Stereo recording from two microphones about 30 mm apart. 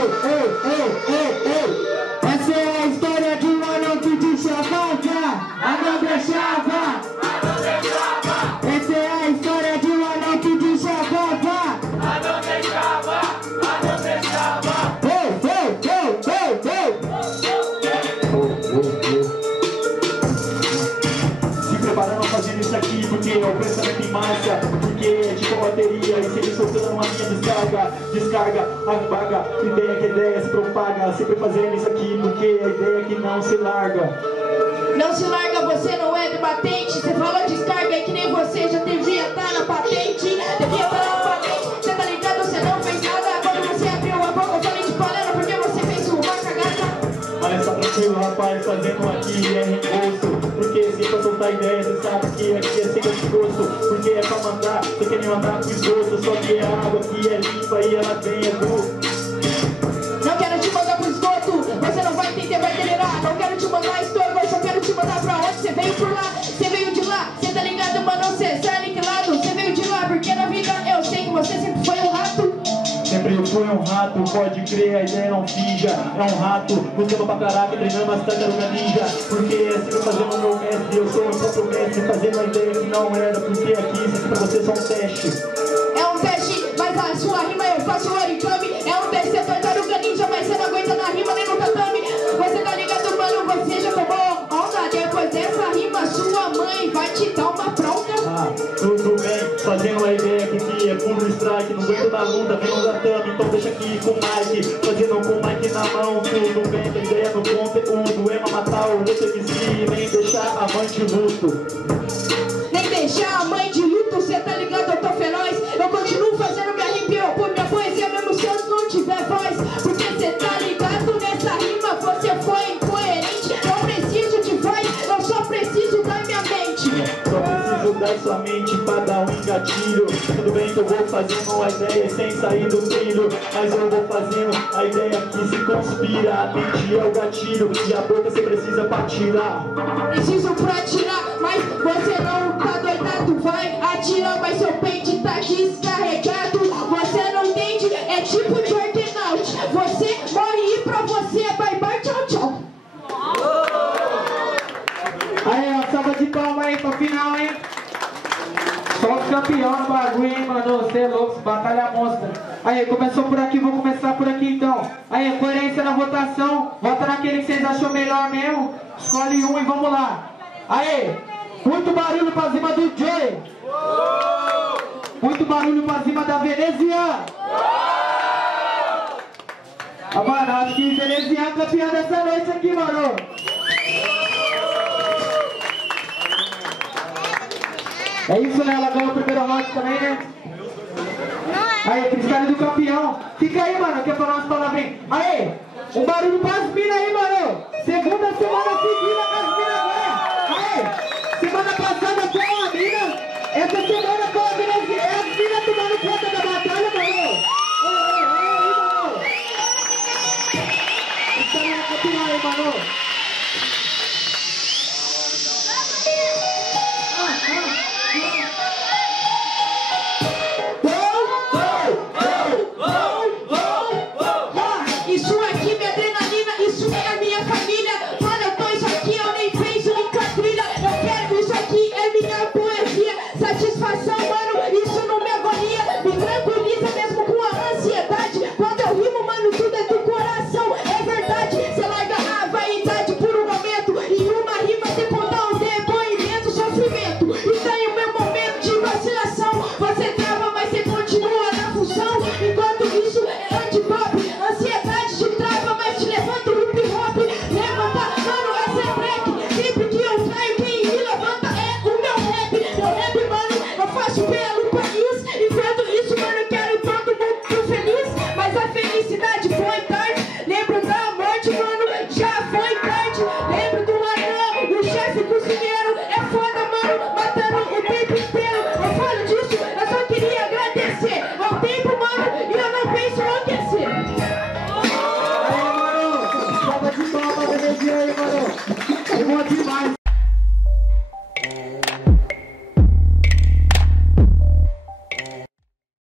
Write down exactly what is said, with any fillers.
Essa é a história de um anão que disse a vaca, a não deixava. Essa é a história de um anão que disse a vaca, a não deixava, a não deixava. Ei, ei, ei, ei, ei. Se preparando fazendo isso aqui porque é o pensamento em massa, porque é tipo bateria e sempre soltando uma linha de descarga, descarga, apaga, ideia que a ideia se propaga, sempre fazendo isso aqui porque a ideia que não se larga. Não se larga, você não é debatente, você falou descarga e que nem você já devia estar na patente, devia estar na patente, você tá ligado, você não fez nada, quando você abriu a boca eu falei de panela porque você fez uma cagada. Mas tá tranquilo, rapaz, fazendo aqui é reembolso, porque se pra soltar ideia, você sabe que aqui é sem gosto, porque é pra mandar, você quer me mandar pro esgoto, só que a água aqui é limpa e ela vem é do... Não quero te mandar pro esgoto, você não vai entender, vai delirar, não quero te mandar estorvo, eu só quero te mandar pra onde você veio por lá, você veio de lá, você tá ligado, mano, você sai aniquilado, você veio de lá, porque na vida eu sei que você sempre foi um rato. Sempre foi um rato, pode crer, a ideia não finja. É um rato, lutando pra caraca, treinando as tartarugas ninja. Porque é sempre fazendo o meu mestre, eu sou o próprio mestre, fazendo a ideia que não era, porque aqui isso aqui pra você é só um teste. É um teste, mas a sua rima eu faço origami. É um teste, é tartaruga ninja, mas você não aguenta na rima nem no tatame. Você tá ligado, mano, você já tomou onda. Depois dessa rima, sua mãe vai te dar uma bronca. Ah, tudo bem, fazendo a ideia que aqui é puro strike, não aguento na luta, vem no tatame, então deixa aqui com o Mike, fazendo com o Mike na mão, tudo bem, a ideia no conteúdo é matar o outro M C e nem deixar a mãe de luto. Nem deixar a mãe de luto, cê tá ligado, eu tô feroz, eu continuo fazendo minha rima, eu por minha poesia mesmo se eu não tiver voz, porque cê tá ligado, nessa rima você foi incoerente, não preciso de voz, eu só preciso da minha mente. Só preciso dar sua mente pra dar um gatilho. Tudo bem que eu vou fazendo a ideia sem sair do trilho, mas eu vou fazendo a ideia que se conspira. A mente é o gatilho e a boca você precisa pra tirar. Preciso pra tirar, mas você não tá doidado. Vai atirar, mas seu pente tá descarregado. Você não entende, é tipo de Artenaut. Você morre e pra você é bye bye, tchau tchau. Aí ó, salva de palma aí pra final, hein? Só os campeões no bagulho, hein, mano? Você é louco, batalha monstra. Aí, começou por aqui, vou começar por aqui então. Aí, coerência na votação. Vota naquele que vocês achou melhor mesmo. Escolhe um e vamos lá. Aí, muito barulho pra cima do Joey. Muito barulho pra cima da Veneziana. Ah, mano, acho que Veneziana é campeã dessa noite aqui, mano. É isso, né? Ela ganhou o primeiro round também, né? Aí, freestyle do campeão. Fica aí, mano, quer falar umas palavrinhas? Aí, um barulho pras minas aí, mano. Segunda semana seguida que as minas ganham. Aí, semana passada foi uma mina. Essa semana foi a mina. É as minas tomando conta da batalha, mano. Aí, aí, aí, mano. Freestyle do campeão aí, mano.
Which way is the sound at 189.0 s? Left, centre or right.
Centre.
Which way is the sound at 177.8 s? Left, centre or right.
Centre.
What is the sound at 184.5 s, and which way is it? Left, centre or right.
Crowd, centre.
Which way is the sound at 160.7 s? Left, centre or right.
Centre.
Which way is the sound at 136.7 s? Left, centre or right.
Centre.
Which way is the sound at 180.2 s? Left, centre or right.
Centre.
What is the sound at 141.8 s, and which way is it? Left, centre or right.
Music, centre.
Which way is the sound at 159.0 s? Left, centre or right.
Centre.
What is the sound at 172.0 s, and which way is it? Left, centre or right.
A man's voice, centre.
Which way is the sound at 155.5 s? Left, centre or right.
Centre.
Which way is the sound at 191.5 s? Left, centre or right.
Left.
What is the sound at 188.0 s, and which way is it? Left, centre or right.
Run, centre.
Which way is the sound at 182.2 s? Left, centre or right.
Centre.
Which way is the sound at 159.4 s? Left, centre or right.
Centre.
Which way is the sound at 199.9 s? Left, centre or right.
Left.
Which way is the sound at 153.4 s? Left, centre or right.
Centre.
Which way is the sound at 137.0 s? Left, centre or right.
Centre.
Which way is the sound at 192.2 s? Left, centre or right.
Centre.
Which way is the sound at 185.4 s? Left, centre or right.
Centre.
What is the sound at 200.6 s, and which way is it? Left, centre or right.
Music, centre.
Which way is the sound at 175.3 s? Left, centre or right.
Centre.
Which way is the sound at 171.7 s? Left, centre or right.
Centre.